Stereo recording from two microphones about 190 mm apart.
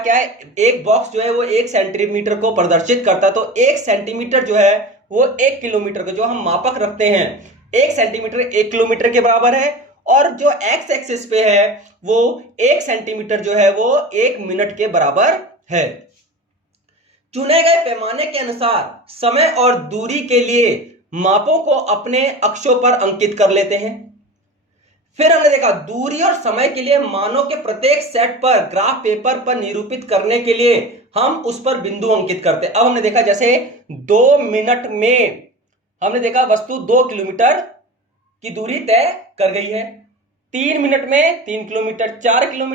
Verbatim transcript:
क्या है, एक बॉक्स जो है वो एक सेंटीमीटर को प्रदर्शित करता है, तो एक सेंटीमीटर जो है वो एक किलोमीटर को, जो हम मापक रखते हैं एक सेंटीमीटर एक किलोमीटर के बराबर है, और जो एक्स एक्सिस पे है वो एक सेंटीमीटर जो है वो एक मिनट के बराबर है। चुने गए पैमाने के अनुसार समय और दूरी के लिए मापों को अपने अक्षों पर अंकित कर लेते हैं। फिर हमने देखा दूरी और समय के लिए मानों के प्रत्येक सेट पर ग्राफ पेपर पर निरूपित करने के लिए हम उस पर बिंदु अंकित करते हैं। अब हमने देखा जैसे दो मिनट में हमने देखा वस्तु दो किलोमीटर की दूरी तय कर गई है, तीन मिनट में तीन किलोमीटर, चार किलोमीटर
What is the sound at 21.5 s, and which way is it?
A woman's voice, 35° right (ahead or behind).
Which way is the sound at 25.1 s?
35° right (ahead or behind).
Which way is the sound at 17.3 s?
30° right (ahead or behind).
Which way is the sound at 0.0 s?
40° right (ahead or behind).